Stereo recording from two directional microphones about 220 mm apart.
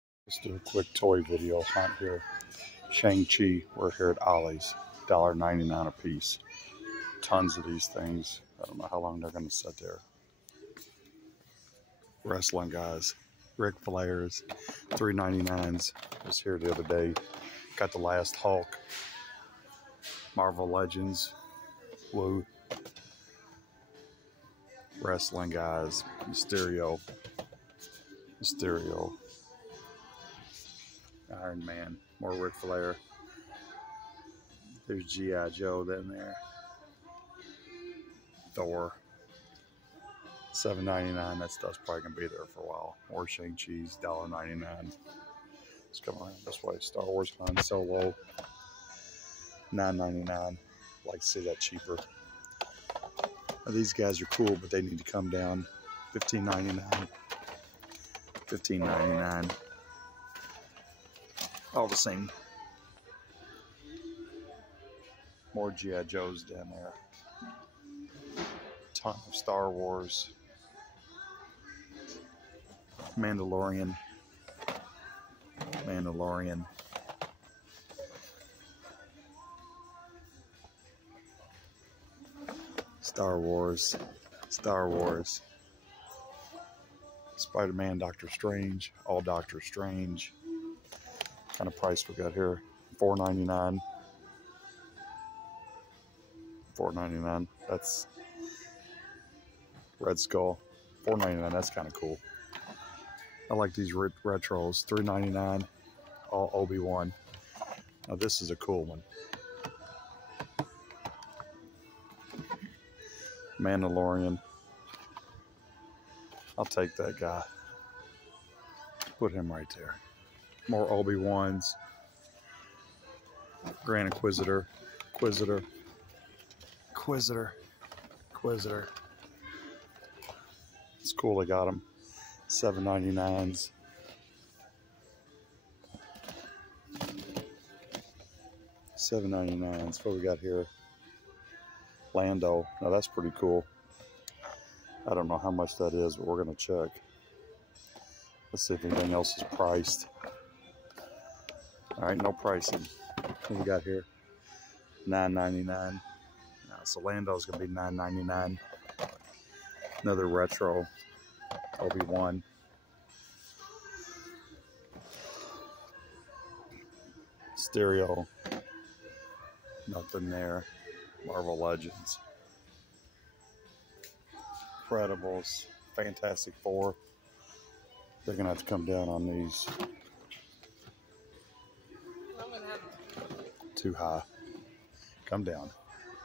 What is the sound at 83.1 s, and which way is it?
Speech, 15° right (ahead or behind).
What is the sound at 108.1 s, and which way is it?
Speech, centre (ahead or behind).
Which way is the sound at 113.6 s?
5° right (ahead or behind).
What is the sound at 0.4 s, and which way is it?
A child's voice, 25° right (ahead or behind).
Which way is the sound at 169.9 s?
15° left (ahead or behind).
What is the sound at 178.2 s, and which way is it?
Speech, 15° right (ahead or behind).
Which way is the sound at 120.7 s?
15° left (ahead or behind).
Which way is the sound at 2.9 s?
20° right (ahead or behind).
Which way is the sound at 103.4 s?
10° left (ahead or behind).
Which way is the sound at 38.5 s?
10° right (ahead or behind).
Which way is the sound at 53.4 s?
25° right (ahead or behind).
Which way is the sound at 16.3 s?
10° right (ahead or behind).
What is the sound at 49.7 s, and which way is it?
Speech, 25° right (ahead or behind).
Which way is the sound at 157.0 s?
5° right (ahead or behind).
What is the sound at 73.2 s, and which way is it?
Speech, 10° right (ahead or behind).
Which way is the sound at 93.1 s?
15° right (ahead or behind).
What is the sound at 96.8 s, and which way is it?
Speech, 10° right (ahead or behind).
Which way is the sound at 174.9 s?
20° right (ahead or behind).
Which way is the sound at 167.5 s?
25° right (ahead or behind).